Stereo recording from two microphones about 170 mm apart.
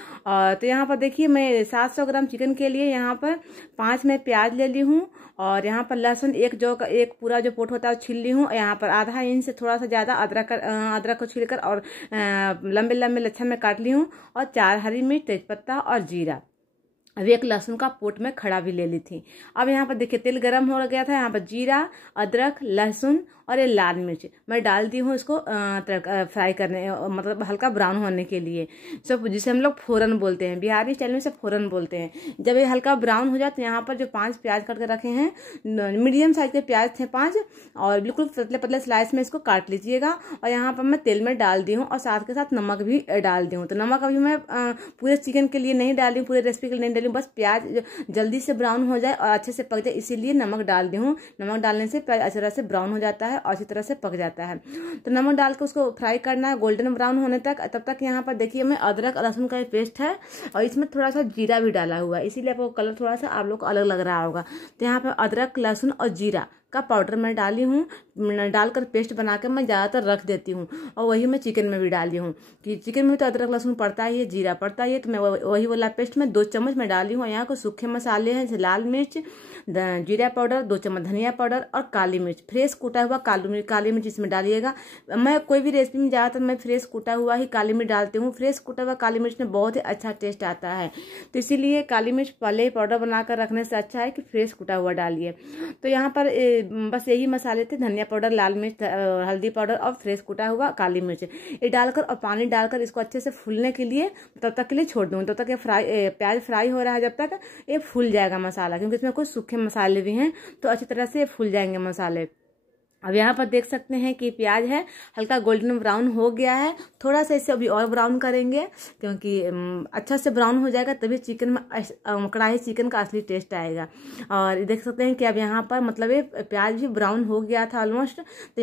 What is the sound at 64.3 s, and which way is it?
Speech, 15° left (ahead or behind).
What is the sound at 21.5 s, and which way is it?
Speech, 10° left (ahead or behind).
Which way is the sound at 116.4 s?
20° left (ahead or behind).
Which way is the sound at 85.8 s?
15° left (ahead or behind).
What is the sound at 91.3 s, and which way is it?
A woman's voice, 10° left (ahead or behind).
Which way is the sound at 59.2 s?
10° left (ahead or behind).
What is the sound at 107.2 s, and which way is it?
Speech, 15° left (ahead or behind).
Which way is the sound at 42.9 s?
15° left (ahead or behind).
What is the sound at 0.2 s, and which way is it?
A woman's voice, 10° left (ahead or behind).